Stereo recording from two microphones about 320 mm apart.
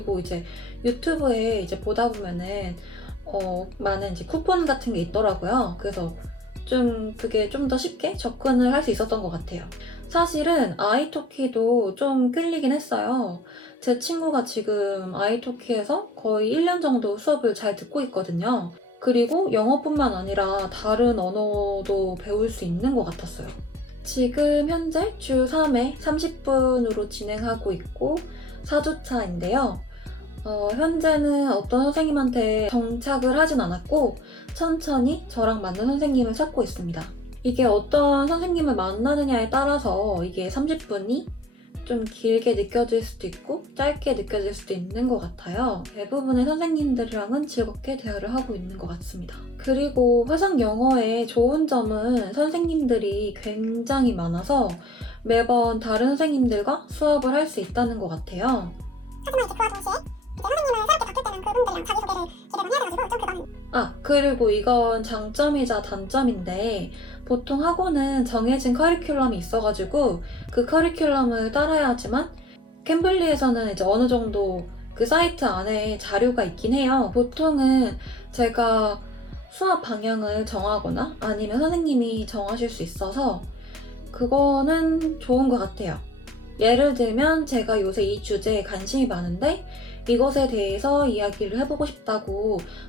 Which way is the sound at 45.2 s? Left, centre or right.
Centre.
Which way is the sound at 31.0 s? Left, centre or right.
Centre.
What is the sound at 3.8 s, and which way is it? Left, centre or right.
Speech, centre.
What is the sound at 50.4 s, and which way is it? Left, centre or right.
Speech, centre.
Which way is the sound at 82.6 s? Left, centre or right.
Centre.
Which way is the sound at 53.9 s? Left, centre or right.
Centre.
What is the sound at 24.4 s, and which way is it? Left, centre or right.
Speech, centre.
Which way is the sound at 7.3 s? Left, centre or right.
Centre.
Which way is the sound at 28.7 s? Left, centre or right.
Centre.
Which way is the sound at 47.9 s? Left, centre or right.
Centre.